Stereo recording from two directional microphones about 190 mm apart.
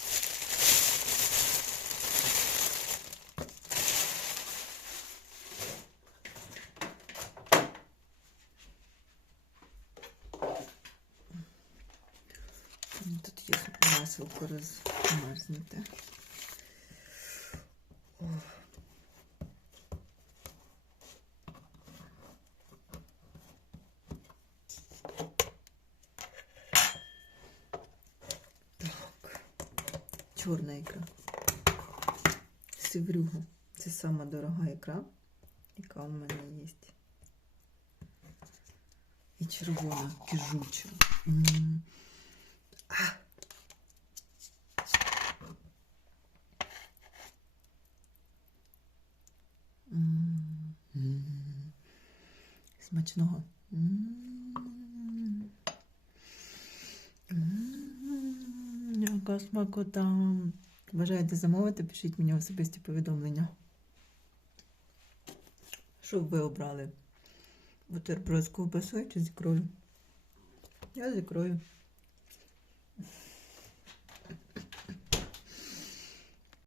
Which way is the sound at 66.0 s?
20° right (ahead or behind).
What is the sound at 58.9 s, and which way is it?
Speech, 10° right (ahead or behind).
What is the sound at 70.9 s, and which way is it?
Speech, 15° right (ahead or behind).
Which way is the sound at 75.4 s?
20° right (ahead or behind).